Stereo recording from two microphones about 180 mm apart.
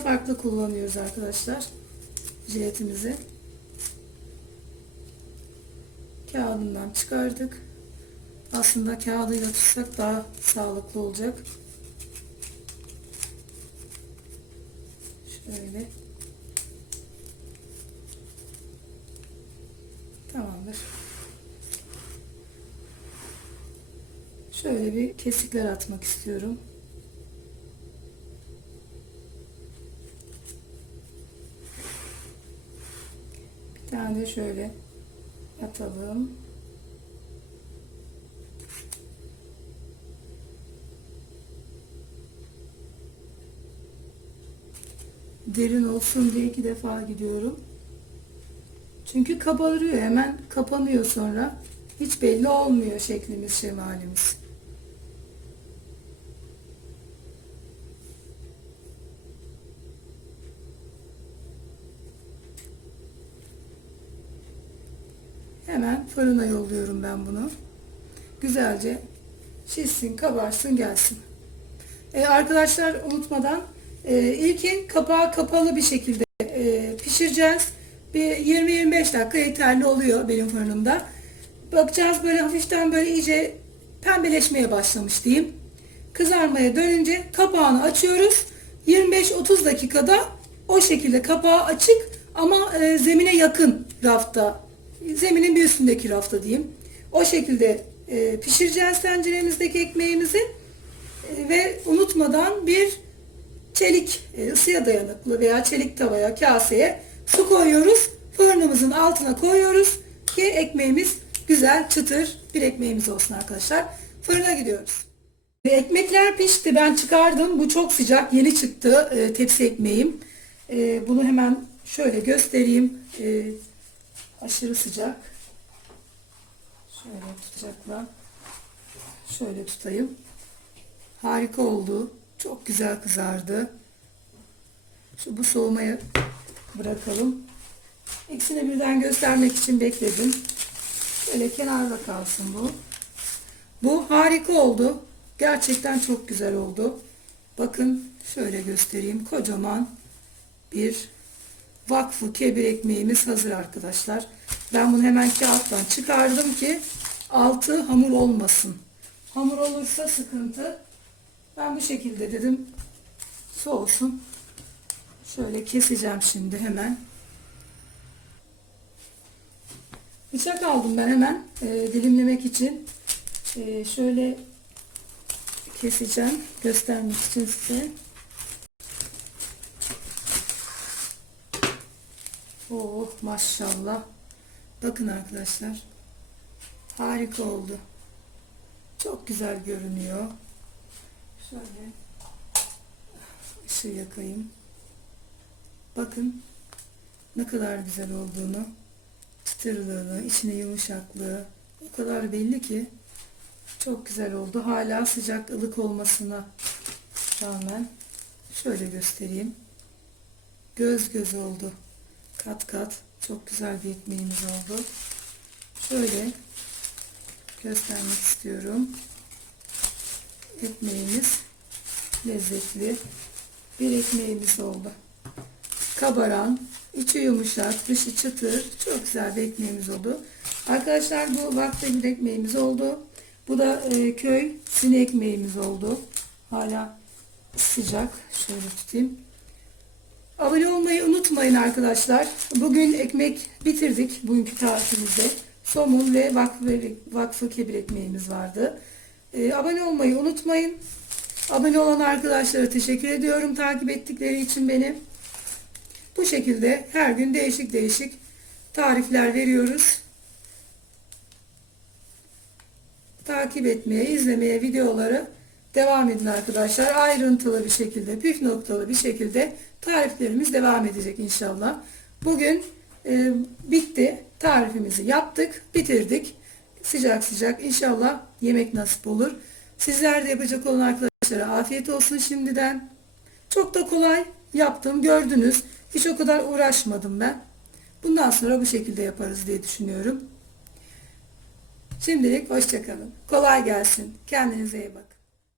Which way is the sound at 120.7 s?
45° right (ahead or behind).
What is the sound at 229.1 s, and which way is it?
Speech, 55° right (ahead or behind).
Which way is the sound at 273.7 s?
60° right (ahead or behind).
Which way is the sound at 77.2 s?
55° right (ahead or behind).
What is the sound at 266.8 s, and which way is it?
Speech, 60° right (ahead or behind).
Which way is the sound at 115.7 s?
55° right (ahead or behind).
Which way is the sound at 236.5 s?
45° right (ahead or behind).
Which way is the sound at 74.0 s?
55° right (ahead or behind).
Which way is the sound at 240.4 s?
65° right (ahead or behind).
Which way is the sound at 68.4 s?
65° right (ahead or behind).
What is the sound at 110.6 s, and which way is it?
Speech, 60° right (ahead or behind).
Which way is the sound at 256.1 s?
60° right (ahead or behind).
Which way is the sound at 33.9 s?
50° right (ahead or behind).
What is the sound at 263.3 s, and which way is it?
Speech, 65° right (ahead or behind).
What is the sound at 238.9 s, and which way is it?
Speech, 65° right (ahead or behind).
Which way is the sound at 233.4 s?
45° right (ahead or behind).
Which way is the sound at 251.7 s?
65° right (ahead or behind).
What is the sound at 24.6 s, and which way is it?
A woman's voice, 55° right (ahead or behind).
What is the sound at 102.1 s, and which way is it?
Speech, 60° right (ahead or behind).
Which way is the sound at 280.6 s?
65° right (ahead or behind).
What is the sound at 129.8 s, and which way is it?
Speech, 50° right (ahead or behind).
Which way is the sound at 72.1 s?
65° right (ahead or behind).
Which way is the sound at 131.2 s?
55° right (ahead or behind).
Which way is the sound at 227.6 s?
65° right (ahead or behind).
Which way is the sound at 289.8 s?
65° right (ahead or behind).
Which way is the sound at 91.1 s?
60° right (ahead or behind).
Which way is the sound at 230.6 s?
55° right (ahead or behind).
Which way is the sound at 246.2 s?
60° right (ahead or behind).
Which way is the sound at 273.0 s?
65° right (ahead or behind).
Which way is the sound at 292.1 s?
60° right (ahead or behind).